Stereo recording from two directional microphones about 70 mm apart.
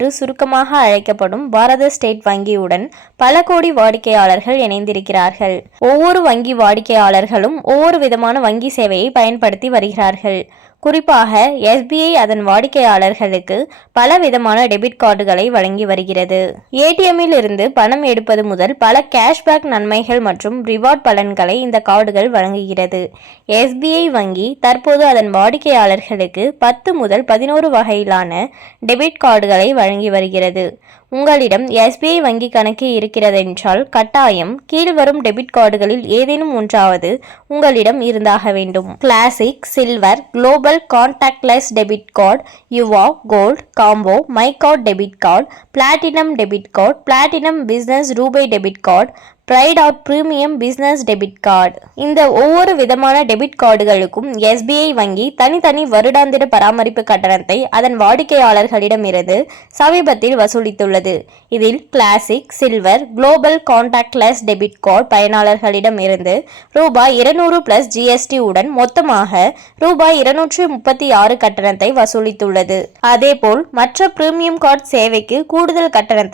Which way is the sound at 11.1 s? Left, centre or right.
Right.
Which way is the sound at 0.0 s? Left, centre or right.
Right.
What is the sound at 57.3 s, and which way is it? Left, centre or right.
A woman's voice, right.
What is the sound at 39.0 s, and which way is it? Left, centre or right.
A woman's voice, right.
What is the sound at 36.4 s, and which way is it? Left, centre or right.
Speech, centre.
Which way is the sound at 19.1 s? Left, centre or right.
Right.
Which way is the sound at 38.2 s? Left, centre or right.
Right.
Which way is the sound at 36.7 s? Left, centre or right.
Right.